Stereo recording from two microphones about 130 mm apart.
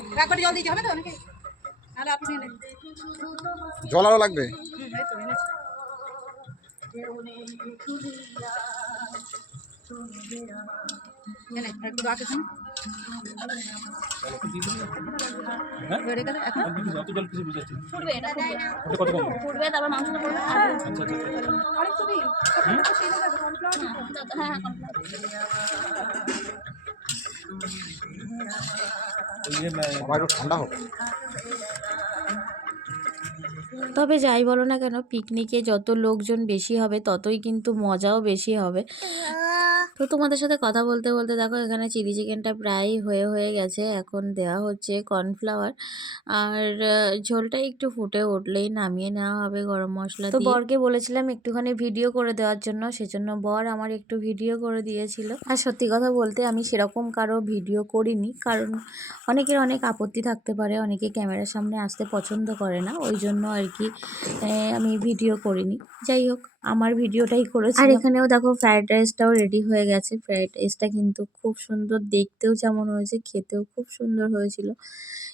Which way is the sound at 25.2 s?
90° left.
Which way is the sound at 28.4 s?
90° left.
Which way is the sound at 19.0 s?
35° right (ahead or behind).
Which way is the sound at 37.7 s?
50° right (ahead or behind).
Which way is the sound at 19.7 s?
Centre (ahead or behind).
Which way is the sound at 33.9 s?
55° right (ahead or behind).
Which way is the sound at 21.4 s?
90° left.